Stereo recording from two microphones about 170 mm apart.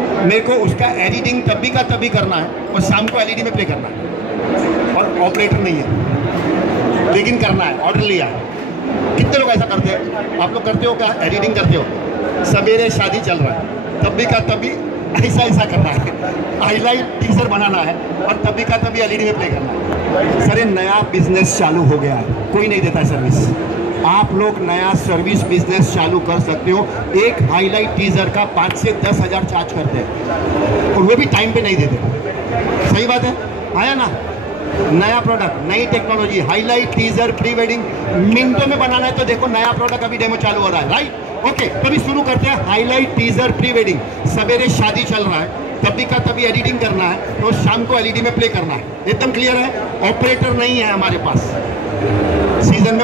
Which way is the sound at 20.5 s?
45° right (ahead or behind).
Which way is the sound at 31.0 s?
45° right (ahead or behind).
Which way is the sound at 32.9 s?
45° right (ahead or behind).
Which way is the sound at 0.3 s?
45° right (ahead or behind).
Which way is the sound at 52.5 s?
45° right (ahead or behind).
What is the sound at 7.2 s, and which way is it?
A man's voice, 50° right (ahead or behind).